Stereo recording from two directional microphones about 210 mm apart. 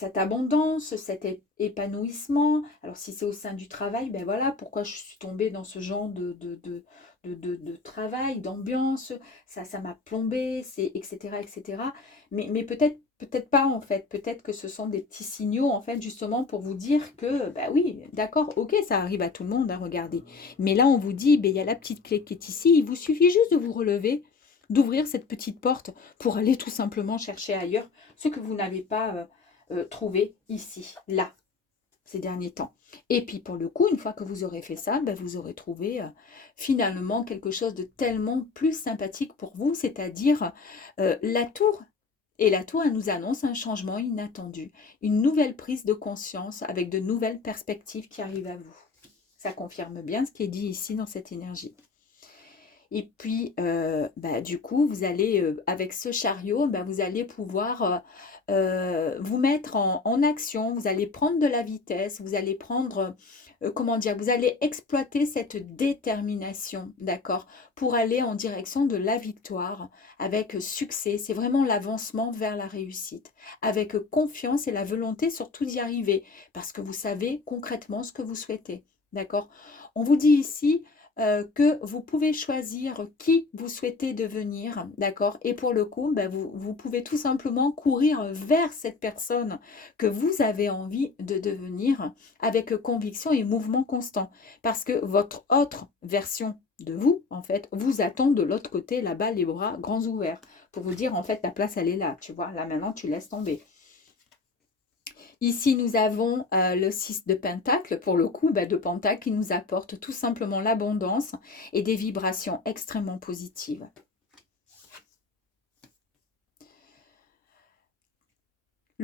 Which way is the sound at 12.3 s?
55° left (ahead or behind).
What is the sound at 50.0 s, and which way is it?
Speech, 40° left (ahead or behind).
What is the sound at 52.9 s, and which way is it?
Speech, 40° left (ahead or behind).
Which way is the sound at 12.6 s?
40° left (ahead or behind).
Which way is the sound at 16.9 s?
35° left (ahead or behind).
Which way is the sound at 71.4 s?
40° left (ahead or behind).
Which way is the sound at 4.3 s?
40° left (ahead or behind).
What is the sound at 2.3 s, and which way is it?
Speech, 35° left (ahead or behind).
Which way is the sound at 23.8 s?
45° left (ahead or behind).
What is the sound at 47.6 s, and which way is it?
Speech, 40° left (ahead or behind).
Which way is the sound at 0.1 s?
35° left (ahead or behind).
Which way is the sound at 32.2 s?
45° left (ahead or behind).